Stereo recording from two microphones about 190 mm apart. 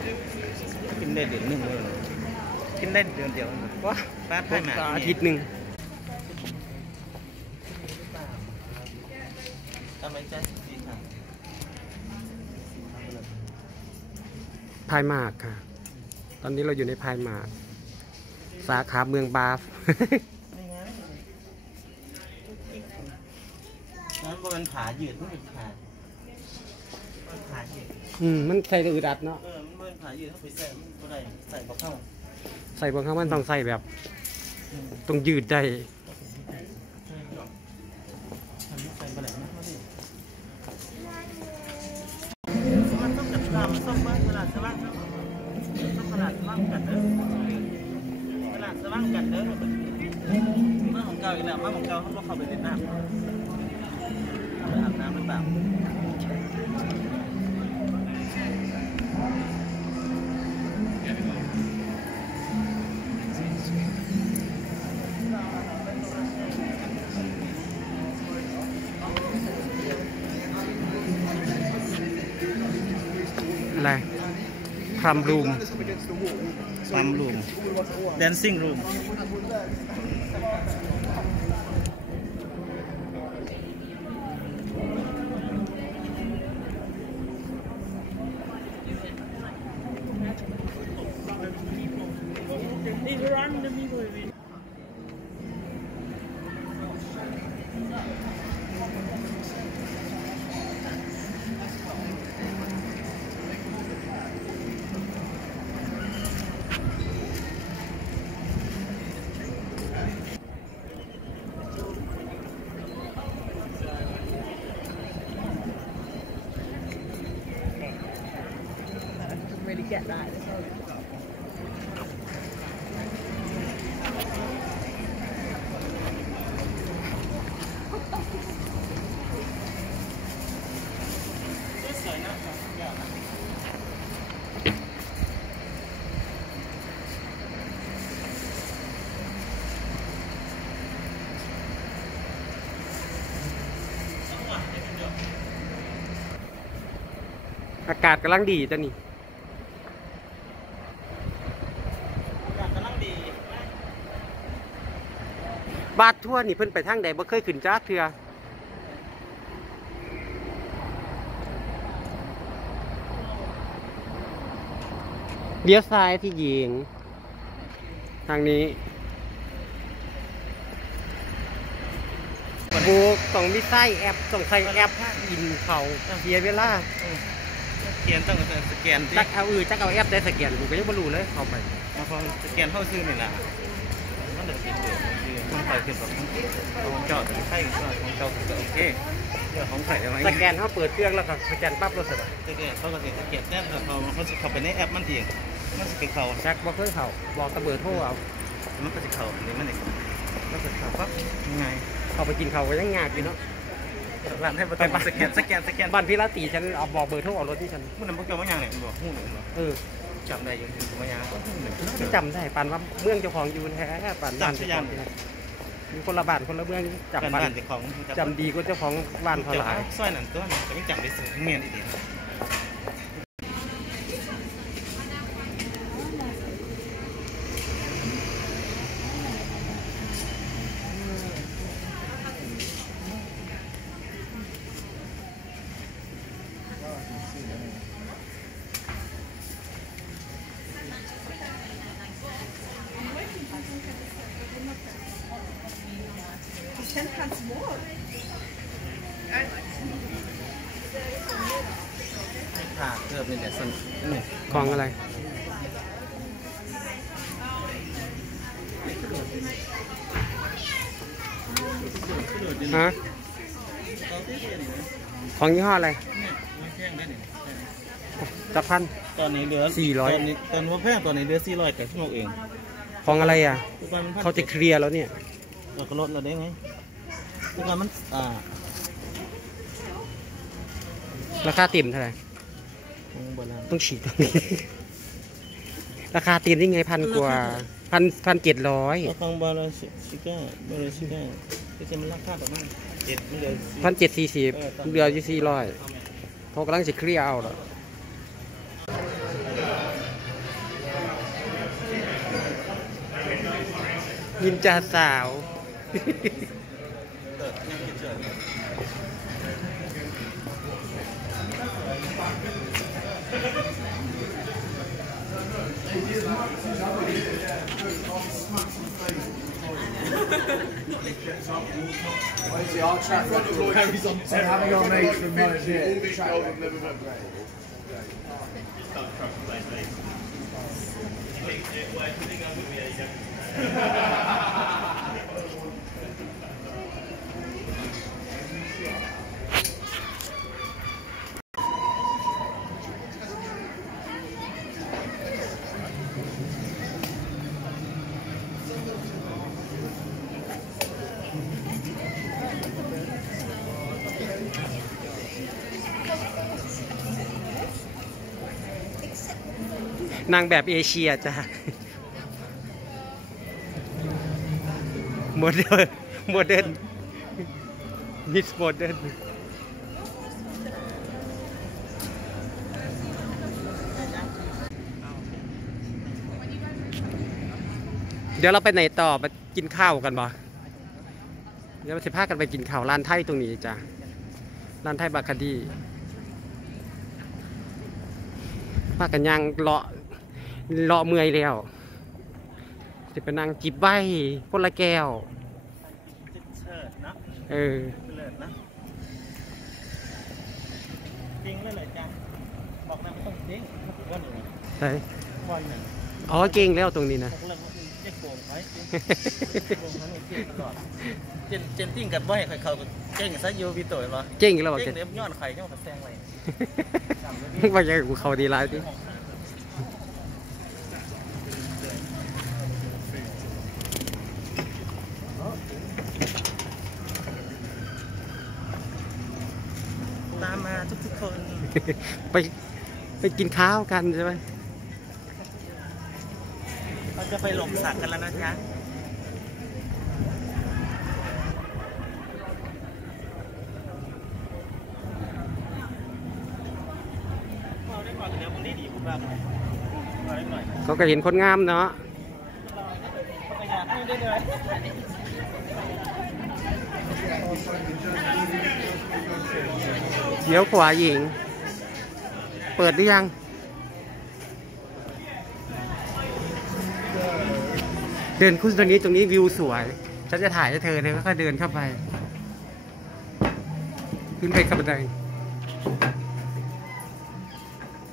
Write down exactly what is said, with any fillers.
กินได้เดือนหนึ่งเลยกินได้เดือนเดียวว้าป้าไทยมาอาทิตย์หนึ่งทำไมใจดีค่ะพายหมากค่ะตอนนี้เราอยู่ในพายหมากสาขาเมืองบาฟนั้นบนขายืดไม่เป็นขาขายืดอืมมันใส่ตัวอึดอัดเนาะเออมันบนขายืดเขาไปใส่ตัวใดใส่บะเข้าใส่บะเข้ามันต้องใส่แบบต้องยืดได้มันต้องจับตามันต้องบ้างตลาดสว่างต้องตลาดสว่างกันเด้อตลาดสว่างกันเด้อเมื่อของเก่าอีกแล้วเมื่อของเก่าเขาก็เข้าไปเล่นน้ำอาบน้ำหรือเปล่าอะไรพรัมรูมพรัมรูม dancing room แกะได้สวยนะอากาศกำลังดีจ้ะนี่บาดทั่วนี่เพิ่นไปทางใดบ่เคยขึ้นจ้าเถื่อเลี้ยวซ้ายที่ยิงทางนี้โบกต้องมีไส้แอปต้องใส่แอปอินเขาเสียเวลาสแกนต้องสแกนจักเอาอือจักเอาแอปได้สแกนกูก็ยังไม่รู้เลยเข้าไปพอสแกนเข้าชื่อนี่แหละมันจะเป็นเดือดมันไปเป็นแบบของเจาะไข่ของเจาะก็โอเคเรื่องของไข่อะไรสแกนเขาเปิดเครื่องแล้วก็สแกนปั๊บเราเสร็จแล้วสแกนเขาก็จะสแกนแน่นแล้วเขาเขาจะเข้าไปในแอปมันเองมันจะเป็นเขาแจ็คบอกเคยเขาบอกตะเบิดโทรเอามันก็จะเขาอันนี้มันเองมันจะเขาปั๊บยังไงเขาไปกินเขาก็ยังงาอยู่เนาะร้านให้ไปสแกนสแกนสแกนบ้านพี่ลาตีฉันเอาบอกเบอร์โทรเอารถที่ฉันมันนำพวกเจ้ามาอย่างไหนบอกหูหนึ่งเออจำได้ยังถึงมายาไม่จำได้ปันว่าเมืองเจ้าของอยู่แท้ปันบ้านเจ้าของมีคนละบ้านคนละเมืองจำบ้านเจ้าของจำดีกว่าเจ้าของบ้านเขาหลายซอยนั่นตัวแต่ไม่จำได้สื่อเมียนอีกที It's ten pounds more. I like it. ผ่าเกือบเลยแต่ส่วนของอะไรฮะของยี่ห้ออะไรจับพันตอนนี้เหลือสี่ร้อยตอนว่าแพงตอนนี้เหลือสี่ร้อยแต่ชั่วโมงเองของอะไรอ่ะเขาจะเคลียร์แล้วเนี่ยเราก็ลดเราได้ไงทุกวันมันอ่าราคาเต็มเท่าไหร่ต้องฉีดตรงนี้ราคาเต็มได้ไงพันกว่าพันพันเจ็ดร้อยของบาลาชิก้าบาลาชิก้าที่จะมันราคาประมาณเจ็ดเหลือพันเจ็ดสี่สิบเหลืออยู่สี่ร้อยเขากำลังจะเคลียร์เอาแล้วยินจ่าสาวI'll chat for Harry's on ten. Having got an age from mine, yeah. นางแบบเอเชียจ้ะโมเดิร์นโมเดิร์นมิสโมเดิร์นเดี๋ยวเราไปไหนต่อไปกินข้าวกันบ่เดี๋ยวเราจะพากันไปกินข้าวร้านไทยตรงนี้จ้ะร้านไทยบาคาดีพากันย่างเลาะเลาะเมื่อยแล้วจะไปนั่งจิบใบคนละแก้วเออจริงเลยเหรอจ๊ะบอกแม่ต้องจริงว่าหนึ่งใช่อ๋อเก่งแล้วตรงนี้นะเจ๊โกงไปเจนเจนติ้งกันบ่อยเขาเก่งซะยูวิโต้เหรอเก่งแล้วบอกเก่งเล็บย้อนไข่ยังมาแซงเลยว่าจะกูเขาดีไรดิตามมาทุกๆคนไปไปกินข้าวกันใช่ไหมเราจะไปหลบสักกันแล้วนะจ๊ะเขาก็เห็นคนงามเนาะเดี๋ยวขวาหญิงเปิดหรือยังเดินขึ้นตรงนี้ตรงนี้วิวสวยฉันจะถ่ายให้เธอเธอก็เดินเข้าไปขึ้นไปขับบันได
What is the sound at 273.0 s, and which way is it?
Speech, 5° right (ahead or behind).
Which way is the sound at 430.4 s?
5° right (ahead or behind).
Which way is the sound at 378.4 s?
5° right (ahead or behind).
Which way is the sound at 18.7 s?
15° right (ahead or behind).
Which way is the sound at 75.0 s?
5° right (ahead or behind).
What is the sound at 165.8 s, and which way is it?
Speech, 20° left (ahead or behind).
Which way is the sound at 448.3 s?
5° right (ahead or behind).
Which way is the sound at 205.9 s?
5° left (ahead or behind).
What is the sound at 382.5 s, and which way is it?
Speech, 5° right (ahead or behind).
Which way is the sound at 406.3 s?
Centre (ahead or behind).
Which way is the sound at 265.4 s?
10° right (ahead or behind).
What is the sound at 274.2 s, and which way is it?
Speech, 5° right (ahead or behind).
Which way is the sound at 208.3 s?
20° right (ahead or behind).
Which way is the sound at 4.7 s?
10° left (ahead or behind).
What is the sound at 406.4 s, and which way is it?
Speech, 5° left (ahead or behind).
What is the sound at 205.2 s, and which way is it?
Speech, 10° right (ahead or behind).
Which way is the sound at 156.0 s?
10° right (ahead or behind).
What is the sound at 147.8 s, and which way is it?
Speech, 5° left (ahead or behind).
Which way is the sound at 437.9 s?
10° right (ahead or behind).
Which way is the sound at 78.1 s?
90° right.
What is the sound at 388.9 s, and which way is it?
Speech, 5° left (ahead or behind).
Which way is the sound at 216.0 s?
15° left (ahead or behind).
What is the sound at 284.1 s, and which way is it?
Speech, 10° right (ahead or behind).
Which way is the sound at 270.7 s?
50° right (ahead or behind).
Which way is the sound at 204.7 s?
10° left (ahead or behind).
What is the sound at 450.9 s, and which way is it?
Speech, centre (ahead or behind).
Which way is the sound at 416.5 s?
Centre (ahead or behind).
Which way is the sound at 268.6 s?
10° right (ahead or behind).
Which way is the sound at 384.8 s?
Centre (ahead or behind).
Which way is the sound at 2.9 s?
15° right (ahead or behind).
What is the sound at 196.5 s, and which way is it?
Speech, 10° left (ahead or behind).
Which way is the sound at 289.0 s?
45° right (ahead or behind).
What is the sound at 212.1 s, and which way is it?
Speech, 10° left (ahead or behind).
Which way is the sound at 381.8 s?
Centre (ahead or behind).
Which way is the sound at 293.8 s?
Centre (ahead or behind).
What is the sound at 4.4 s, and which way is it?
Speech, 15° right (ahead or behind).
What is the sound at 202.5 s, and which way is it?
Speech, 10° left (ahead or behind).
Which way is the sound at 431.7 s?
Centre (ahead or behind).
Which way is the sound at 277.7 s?
30° right (ahead or behind).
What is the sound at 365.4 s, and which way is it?
A man's voice, centre (ahead or behind).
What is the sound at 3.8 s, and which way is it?
Speech, 5° left (ahead or behind).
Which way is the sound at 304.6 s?
5° left (ahead or behind).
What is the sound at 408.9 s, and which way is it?
Speech, centre (ahead or behind).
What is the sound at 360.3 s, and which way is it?
Speech, centre (ahead or behind).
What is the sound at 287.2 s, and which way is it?
Speech, 5° right (ahead or behind).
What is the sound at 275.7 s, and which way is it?
Speech, 35° right (ahead or behind).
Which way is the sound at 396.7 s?
5° right (ahead or behind).